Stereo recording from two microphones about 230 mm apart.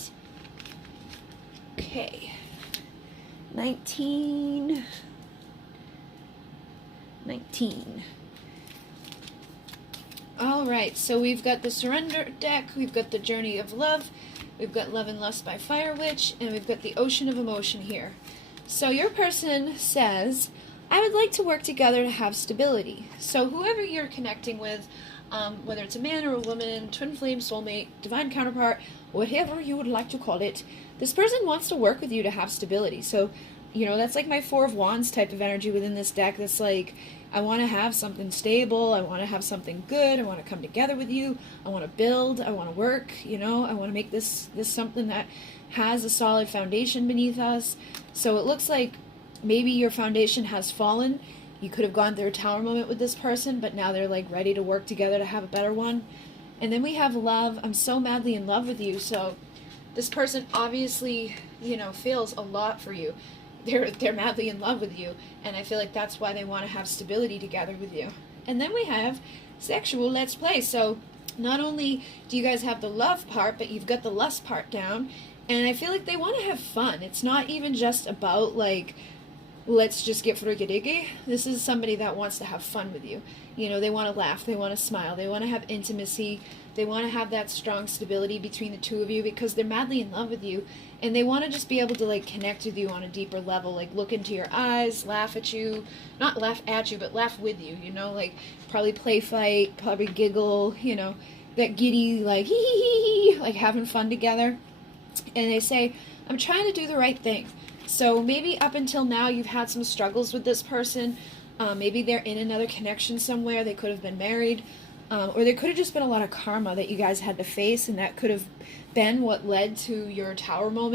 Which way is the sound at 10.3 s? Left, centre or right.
Left.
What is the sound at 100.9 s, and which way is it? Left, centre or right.
A woman's voice, left.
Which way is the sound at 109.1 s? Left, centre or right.
Centre.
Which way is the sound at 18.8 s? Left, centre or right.
Left.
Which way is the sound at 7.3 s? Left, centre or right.
Centre.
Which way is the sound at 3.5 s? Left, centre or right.
Centre.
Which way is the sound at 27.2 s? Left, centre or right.
Left.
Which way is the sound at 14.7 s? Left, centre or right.
Left.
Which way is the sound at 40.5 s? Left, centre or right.
Left.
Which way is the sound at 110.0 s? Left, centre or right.
Left.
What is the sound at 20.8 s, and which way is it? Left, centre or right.
A woman's voice, left.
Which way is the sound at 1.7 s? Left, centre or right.
Left.